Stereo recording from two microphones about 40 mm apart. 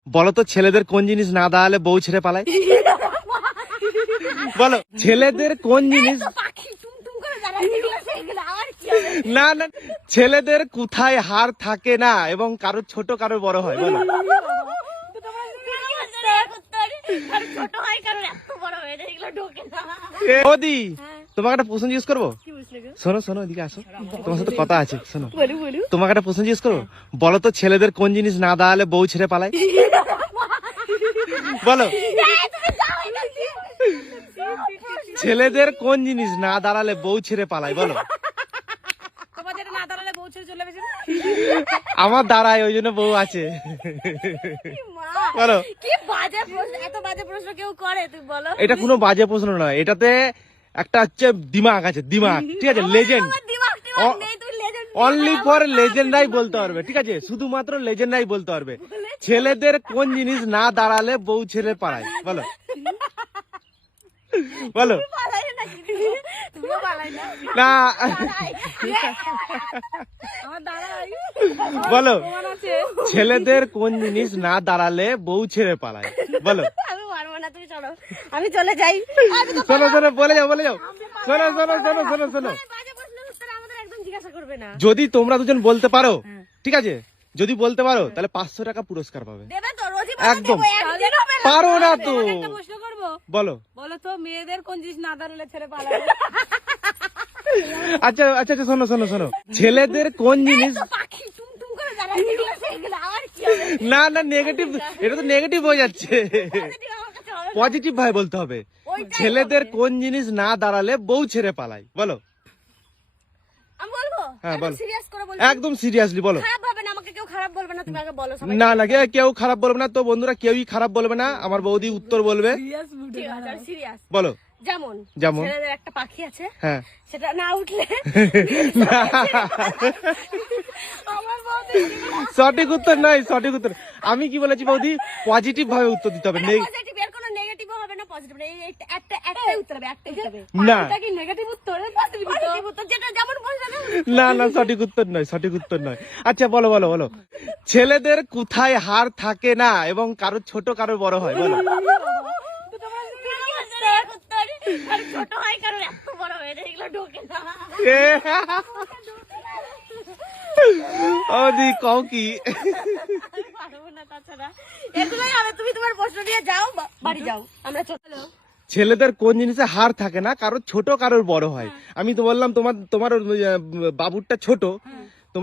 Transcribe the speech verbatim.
বলতো ছেলেদের কোন জিনিস না দাঁড়ালে বউ ছেড়ে পালায়? বলো ছেলেদের কোন জিনিস না না ছেলেদের কোথায় হার থাকে না এবং কারোর ছোট কারোর বড় হয়? বলো ওদি তোমাকে একটা প্রশ্ন জিজ্ঞেস করবো, শোনো শোনো এদিকে আসো, তোমার সাথে কথা আছে, শোনো তোমাকে একটা প্রশ্ন জিজ্ঞেস করবো। বলো তো ছেলেদের কোন জিনিস না দাঁড়ালে বউ ছেড়ে পালায়? বলো ছেলেদের কোন জিনিস না দাঁড়ালে বউ ছেড়ে পালায়? বলো আমার দাঁড়ায় ওই জন্য বউ আছে। বলো এটা কোনো বাজে প্রশ্ন নয়, এটাতে একটা হচ্ছে দিমাগ আছে, দিমাগ, ঠিক আছে? লেজেন্ড, অনলি ফর লেজেন্ডরাই বলতে পারবে, ঠিক আছে? শুধুমাত্র লেজেন্ডরাই বলতে পারবে ছেলেদের কোন জিনিস না দাঁড়ালে বউ ছেড়ে পালায়। বলো বলো না বলো ছেলেদের কোন জিনিস না দাঁড়ালে বউ ছেড়ে পালায়? বলো আমি চলে যাই। শোনো শোনো বলে যাও বলে যাও শোনো শোনো শোনো শোনো শোনো যদি তোমরা দুজন বলতে পারো, ঠিক আছে, যদি বলতে পারো তাহলে পাঁচশো টাকা পুরস্কার পাবে। একদম পারো না তো বলো বলো তো মেয়েদের কোন জিনিস না দাঁড়ালে ছেড়ে পালায়? আচ্ছা আচ্ছা আচ্ছা শোনো শোনো শোনো ছেলেদের কোন জিনিস না না নেগেটিভ, এটা তো নেগেটিভ হয়ে যাচ্ছে, পজিটিভ ভাবে বলতে হবে। ছেলেদের কোন জিনিস না দাঁড়ালে বউ ছেড়ে পালায়? বলো হ্যাঁ বলো, একদম সিরিয়াসলি বলো। না না কেউ খারাপ বলবে না তো বন্ধুরা, কেউই খারাপ বলবে না, আমার বৌদি উত্তর বলবে। বলো যেমন যেমন একটা পাখি আছে, হ্যাঁ সেটা না উঠলে সঠিক উত্তর নয়, সঠিক উত্তর আমি কি বলেছি বৌদি, পজিটিভ ভাবে উত্তর দিতে হবে। না না সঠিক উত্তর নয়, সঠিক উত্তর নয়। আচ্ছা বলো বলো বলো ছেলেদের কোথায় হার থাকে না এবং কারোর ছোট কারোর বড় হয়? বলো ওদি কও কি ছেলেদের কোন জিনিসে হার থাকে না, কারোর ছোট কারোর বড় হয়? আমি তো বললাম তোমার তোমার বাবুরটা ছোট,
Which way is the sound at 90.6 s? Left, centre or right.
Left.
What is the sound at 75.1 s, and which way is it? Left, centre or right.
A woman's voice, left.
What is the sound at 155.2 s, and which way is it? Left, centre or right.
A man's voice, left.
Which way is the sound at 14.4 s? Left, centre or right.
Right.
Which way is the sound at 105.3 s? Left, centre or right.
Centre.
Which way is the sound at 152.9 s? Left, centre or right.
Left.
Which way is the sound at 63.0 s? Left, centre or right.
Left.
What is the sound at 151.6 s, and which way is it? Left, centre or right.
Speech, right.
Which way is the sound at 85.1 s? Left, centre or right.
Left.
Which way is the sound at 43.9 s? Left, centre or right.
Left.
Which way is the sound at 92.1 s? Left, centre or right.
Left.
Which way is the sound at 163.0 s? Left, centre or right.
Left.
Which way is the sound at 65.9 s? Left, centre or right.
Left.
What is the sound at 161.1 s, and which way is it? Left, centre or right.
A man's voice, left.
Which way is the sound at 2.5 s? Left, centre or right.
Left.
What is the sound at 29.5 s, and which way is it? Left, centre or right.
Speech, left.